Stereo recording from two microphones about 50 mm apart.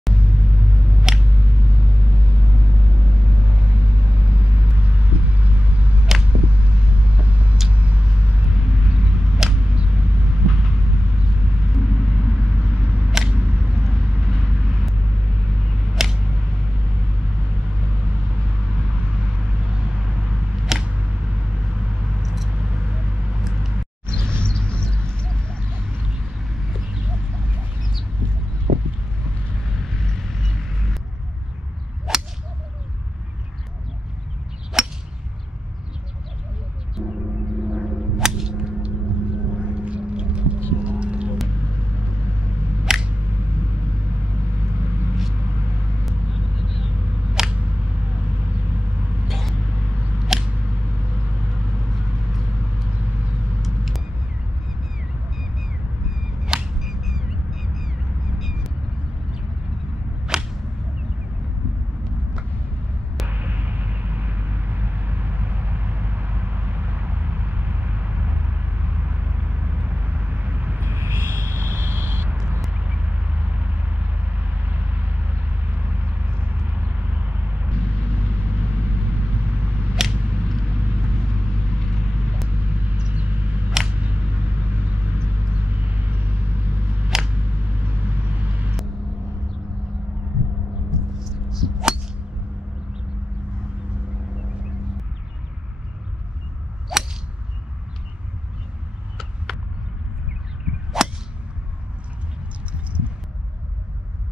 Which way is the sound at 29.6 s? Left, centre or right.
Centre.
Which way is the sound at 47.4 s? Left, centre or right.
Centre.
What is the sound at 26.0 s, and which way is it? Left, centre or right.
Vehicle, centre.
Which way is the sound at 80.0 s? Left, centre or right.
Centre.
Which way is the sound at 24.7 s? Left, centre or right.
Centre.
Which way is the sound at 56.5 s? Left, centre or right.
Centre.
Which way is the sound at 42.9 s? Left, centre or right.
Centre.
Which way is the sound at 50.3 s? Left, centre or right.
Centre.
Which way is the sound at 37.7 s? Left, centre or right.
Centre.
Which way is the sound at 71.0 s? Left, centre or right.
Right.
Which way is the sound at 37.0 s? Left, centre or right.
Centre.